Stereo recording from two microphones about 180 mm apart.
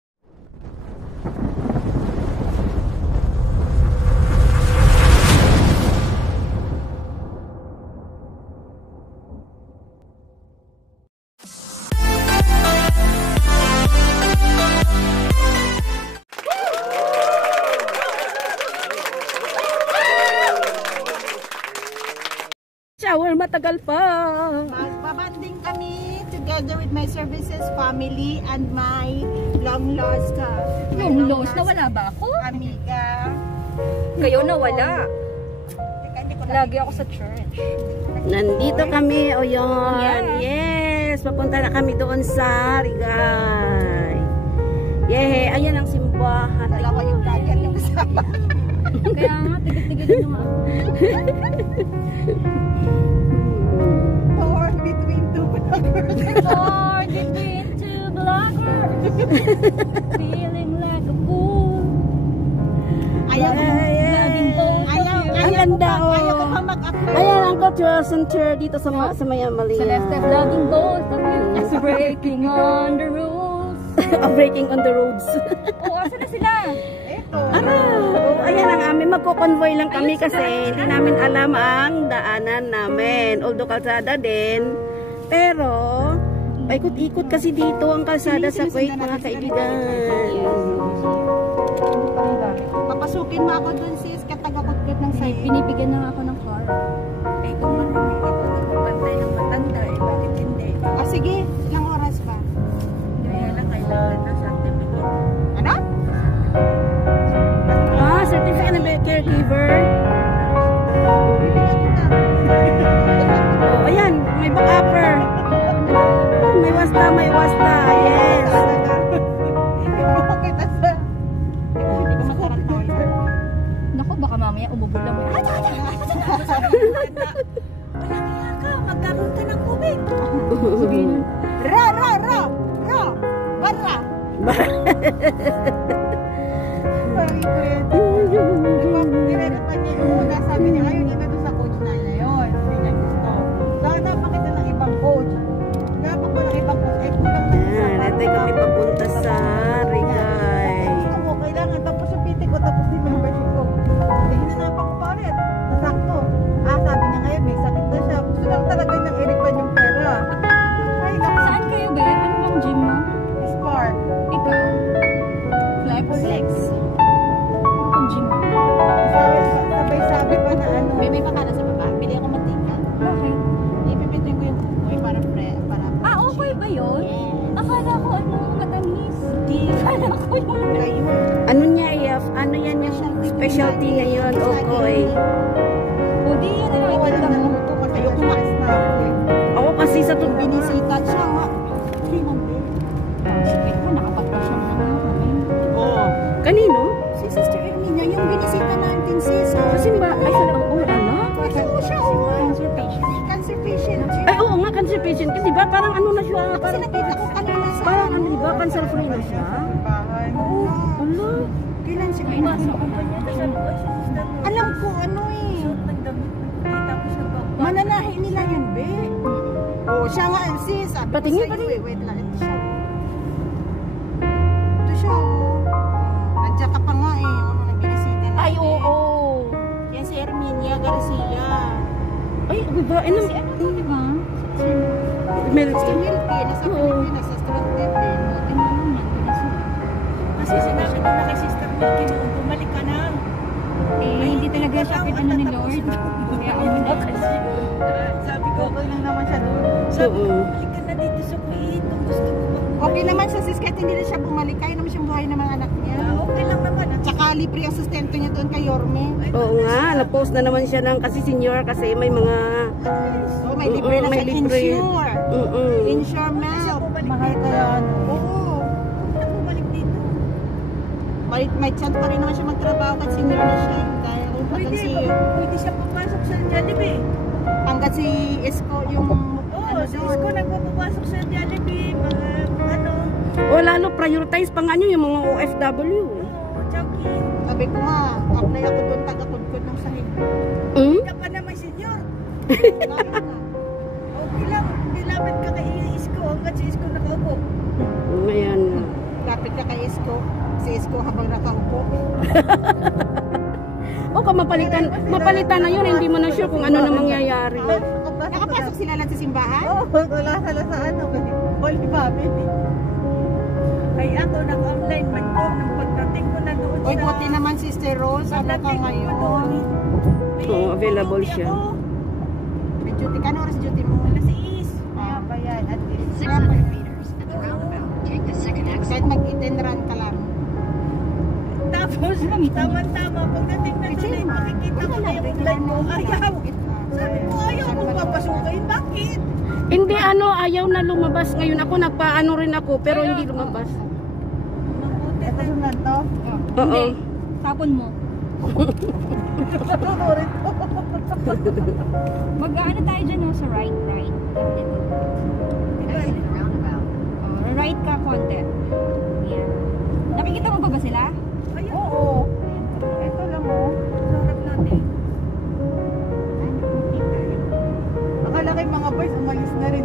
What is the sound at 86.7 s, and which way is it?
Speech, 10° left (ahead or behind).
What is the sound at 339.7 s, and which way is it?
Music, 5° right (ahead or behind).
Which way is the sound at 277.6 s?
50° right (ahead or behind).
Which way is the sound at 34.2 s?
60° right (ahead or behind).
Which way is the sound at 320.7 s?
5° left (ahead or behind).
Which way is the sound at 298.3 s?
5° left (ahead or behind).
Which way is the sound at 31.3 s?
50° right (ahead or behind).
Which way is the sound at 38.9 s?
20° left (ahead or behind).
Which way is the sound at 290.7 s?
Centre (ahead or behind).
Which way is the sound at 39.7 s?
5° left (ahead or behind).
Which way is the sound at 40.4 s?
Centre (ahead or behind).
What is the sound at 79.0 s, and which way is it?
A woman's voice, 10° right (ahead or behind).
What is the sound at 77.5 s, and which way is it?
Music, 25° left (ahead or behind).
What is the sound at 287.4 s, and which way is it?
Music, 45° right (ahead or behind).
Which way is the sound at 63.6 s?
20° left (ahead or behind).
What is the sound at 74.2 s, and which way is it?
Speech, 15° left (ahead or behind).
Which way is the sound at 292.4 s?
10° left (ahead or behind).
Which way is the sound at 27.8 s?
40° right (ahead or behind).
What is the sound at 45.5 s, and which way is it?
A woman's voice, 15° right (ahead or behind).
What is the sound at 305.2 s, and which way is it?
A woman's voice, centre (ahead or behind).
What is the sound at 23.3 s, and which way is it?
Speech, 10° left (ahead or behind).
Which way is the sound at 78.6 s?
Centre (ahead or behind).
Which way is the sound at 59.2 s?
15° left (ahead or behind).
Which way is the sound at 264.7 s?
55° right (ahead or behind).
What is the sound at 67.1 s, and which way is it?
Music, 15° left (ahead or behind).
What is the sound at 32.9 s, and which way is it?
Music, 65° right (ahead or behind).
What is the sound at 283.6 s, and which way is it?
A woman's voice, centre (ahead or behind).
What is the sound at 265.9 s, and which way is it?
Speech, 45° right (ahead or behind).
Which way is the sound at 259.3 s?
15° left (ahead or behind).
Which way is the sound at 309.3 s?
45° right (ahead or behind).